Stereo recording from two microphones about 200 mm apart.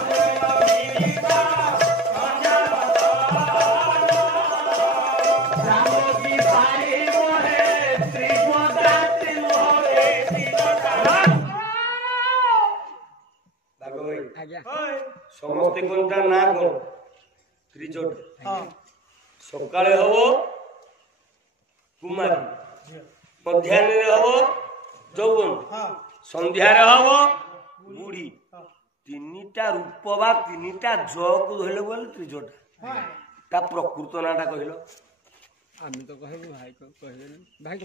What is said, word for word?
समस्ते कोनटा ना को त्रिजोट सकाळे हबो कुमारी मध्याह्न रे हबो जौवन संध्या रे हबो बुढ़ी तीनटा रूप बा तीनटा ज को धइले बोल त्रिजोट ता प्रकृत नाटा कहिलो आमी तो कहबो भाई को कहबे भाई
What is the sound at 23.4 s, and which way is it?
A man's voice, centre (ahead or behind).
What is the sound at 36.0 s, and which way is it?
Speech, 60° left (ahead or behind).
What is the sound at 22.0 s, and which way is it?
A man's voice, centre (ahead or behind).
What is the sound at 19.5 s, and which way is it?
A man's voice, centre (ahead or behind).